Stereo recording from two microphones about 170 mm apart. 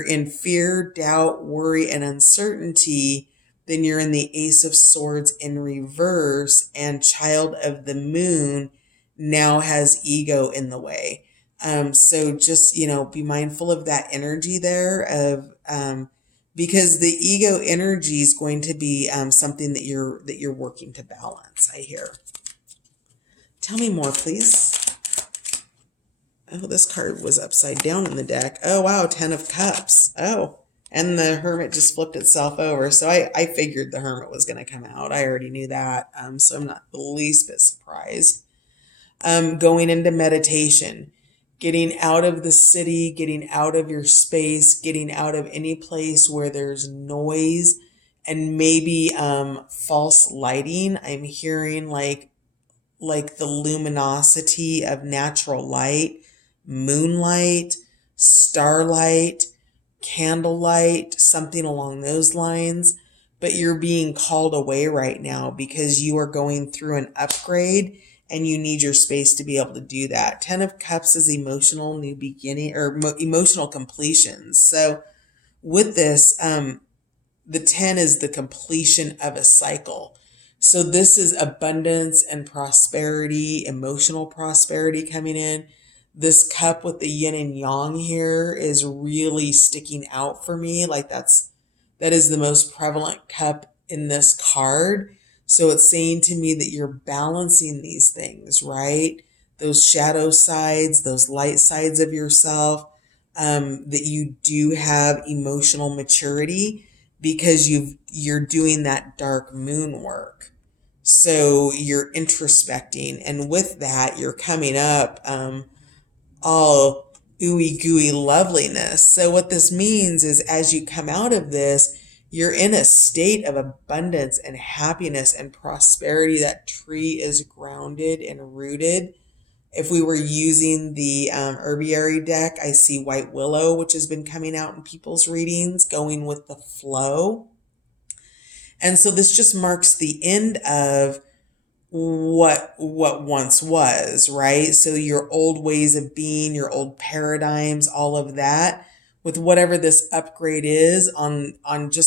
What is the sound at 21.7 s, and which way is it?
Speech, 35° left (ahead or behind).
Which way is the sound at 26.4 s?
45° left (ahead or behind).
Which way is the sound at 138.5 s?
45° left (ahead or behind).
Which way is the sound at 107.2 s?
60° left (ahead or behind).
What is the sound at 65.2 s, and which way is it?
Speech, 50° left (ahead or behind).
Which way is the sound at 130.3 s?
40° left (ahead or behind).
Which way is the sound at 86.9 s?
35° left (ahead or behind).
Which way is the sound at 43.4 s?
40° left (ahead or behind).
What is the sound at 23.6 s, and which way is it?
Crumpling, 40° left (ahead or behind).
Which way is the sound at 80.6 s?
35° left (ahead or behind).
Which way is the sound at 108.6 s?
60° left (ahead or behind).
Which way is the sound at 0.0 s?
55° left (ahead or behind).